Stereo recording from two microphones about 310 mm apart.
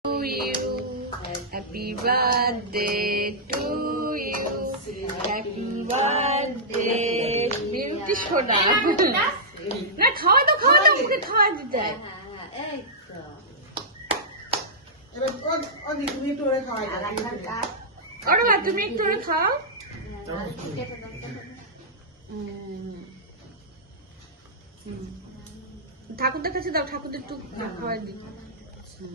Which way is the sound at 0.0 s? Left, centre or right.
Right.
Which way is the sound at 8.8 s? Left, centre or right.
Right.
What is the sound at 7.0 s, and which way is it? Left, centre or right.
A capella, centre.